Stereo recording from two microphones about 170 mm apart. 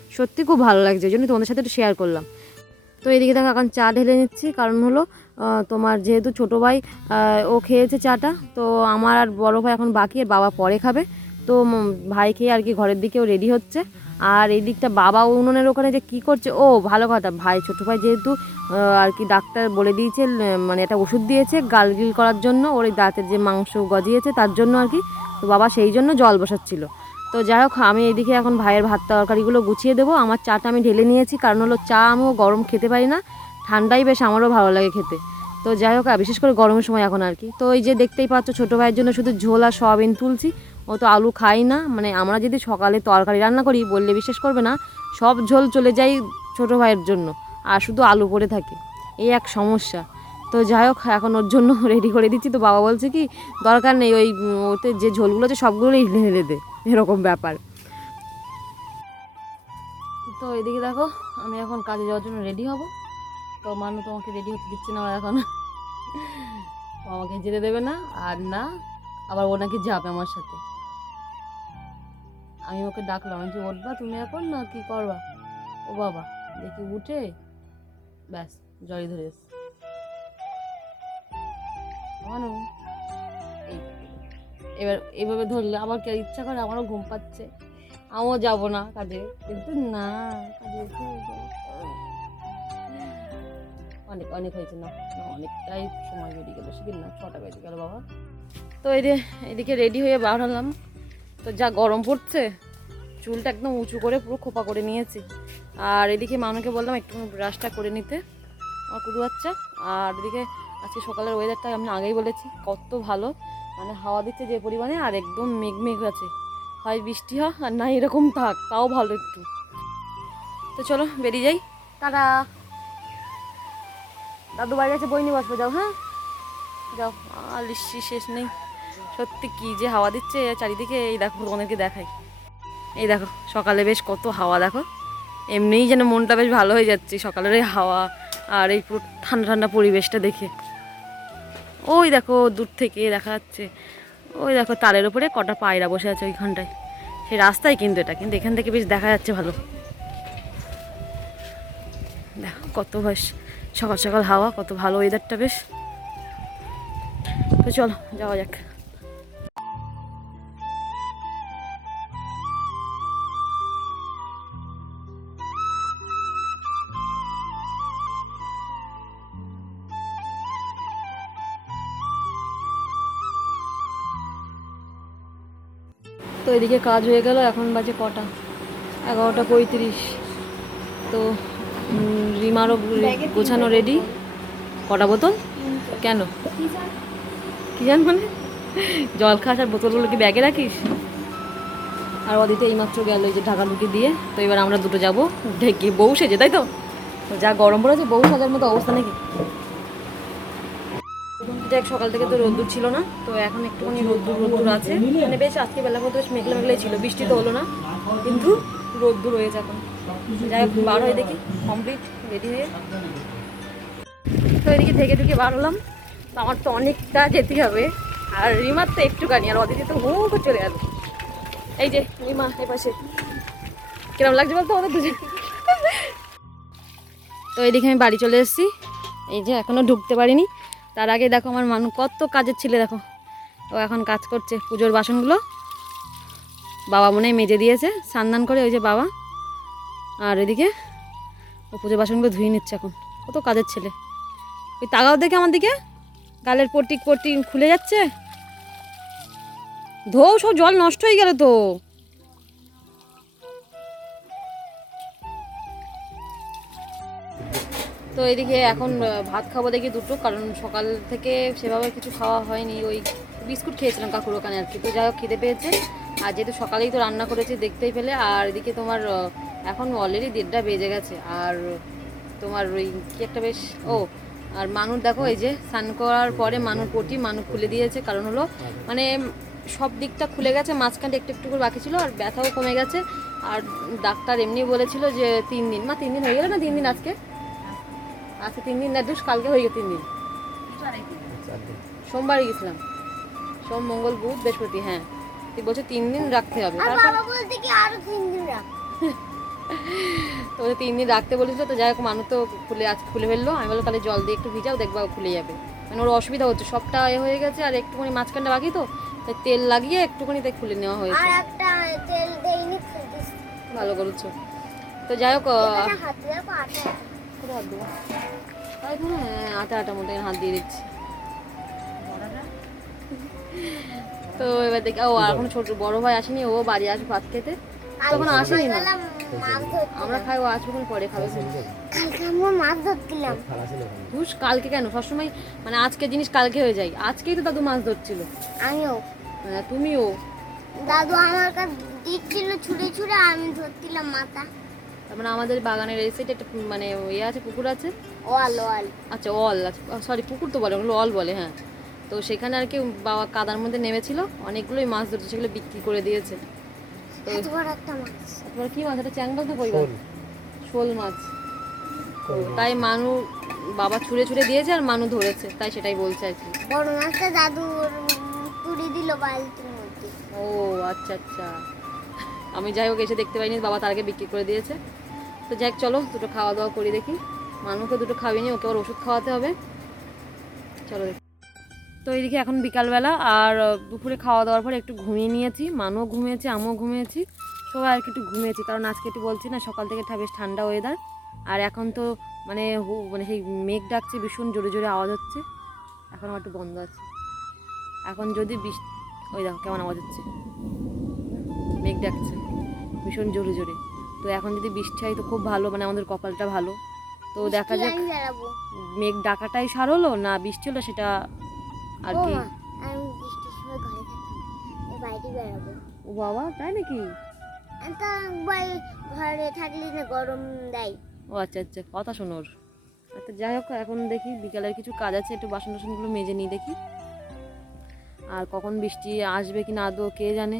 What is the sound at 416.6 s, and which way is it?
A child's voice, 15° right (ahead or behind).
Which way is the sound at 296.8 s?
10° right (ahead or behind).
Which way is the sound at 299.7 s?
Centre (ahead or behind).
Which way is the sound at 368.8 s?
25° right (ahead or behind).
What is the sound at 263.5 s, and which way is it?
A woman's voice, centre (ahead or behind).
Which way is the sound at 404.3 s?
5° right (ahead or behind).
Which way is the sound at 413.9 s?
Centre (ahead or behind).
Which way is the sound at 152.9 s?
10° right (ahead or behind).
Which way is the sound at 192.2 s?
15° left (ahead or behind).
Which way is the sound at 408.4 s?
Centre (ahead or behind).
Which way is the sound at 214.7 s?
10° right (ahead or behind).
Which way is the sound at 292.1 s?
5° right (ahead or behind).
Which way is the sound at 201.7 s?
10° right (ahead or behind).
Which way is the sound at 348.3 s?
20° right (ahead or behind).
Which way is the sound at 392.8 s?
Centre (ahead or behind).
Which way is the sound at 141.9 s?
10° right (ahead or behind).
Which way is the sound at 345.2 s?
5° right (ahead or behind).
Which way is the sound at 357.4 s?
15° right (ahead or behind).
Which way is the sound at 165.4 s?
Centre (ahead or behind).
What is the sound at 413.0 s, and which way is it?
Music, centre (ahead or behind).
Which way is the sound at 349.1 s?
5° right (ahead or behind).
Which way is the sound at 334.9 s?
10° right (ahead or behind).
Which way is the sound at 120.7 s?
Centre (ahead or behind).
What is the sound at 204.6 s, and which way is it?
A woman's voice, 10° right (ahead or behind).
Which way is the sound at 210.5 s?
10° right (ahead or behind).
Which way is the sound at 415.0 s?
20° right (ahead or behind).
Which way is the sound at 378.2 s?
Centre (ahead or behind).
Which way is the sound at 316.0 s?
10° right (ahead or behind).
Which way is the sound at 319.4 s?
10° right (ahead or behind).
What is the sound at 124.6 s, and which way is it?
Speech, centre (ahead or behind).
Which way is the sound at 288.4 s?
10° right (ahead or behind).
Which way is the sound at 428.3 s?
5° right (ahead or behind).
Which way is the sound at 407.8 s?
20° right (ahead or behind).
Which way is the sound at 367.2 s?
25° right (ahead or behind).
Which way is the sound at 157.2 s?
5° right (ahead or behind).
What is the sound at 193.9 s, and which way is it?
A woman's voice, 5° left (ahead or behind).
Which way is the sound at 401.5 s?
Centre (ahead or behind).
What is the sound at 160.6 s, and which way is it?
Flute, centre (ahead or behind).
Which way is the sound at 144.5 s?
10° right (ahead or behind).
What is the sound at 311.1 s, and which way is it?
Child singing, 15° right (ahead or behind).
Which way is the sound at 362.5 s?
Centre (ahead or behind).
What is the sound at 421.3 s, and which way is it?
Speech, 5° right (ahead or behind).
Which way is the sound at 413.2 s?
20° right (ahead or behind).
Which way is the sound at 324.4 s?
Centre (ahead or behind).